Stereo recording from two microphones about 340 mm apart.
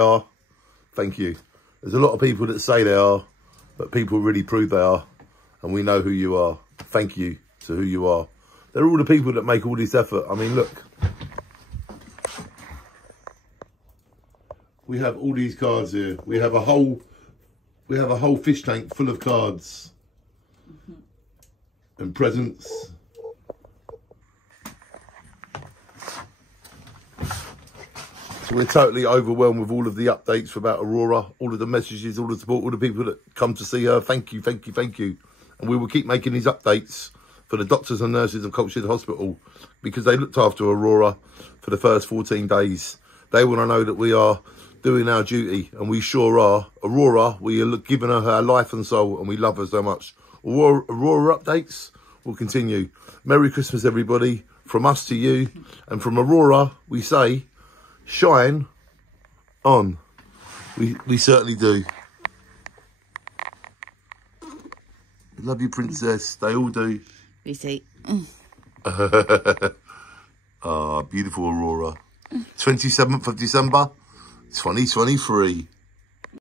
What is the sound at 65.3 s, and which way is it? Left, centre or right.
A man's voice, centre.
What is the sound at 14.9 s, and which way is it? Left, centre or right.
Speech, centre.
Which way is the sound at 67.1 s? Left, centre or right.
Centre.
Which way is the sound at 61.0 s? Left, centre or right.
Right.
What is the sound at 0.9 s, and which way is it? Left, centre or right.
Speech, centre.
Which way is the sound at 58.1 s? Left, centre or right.
Centre.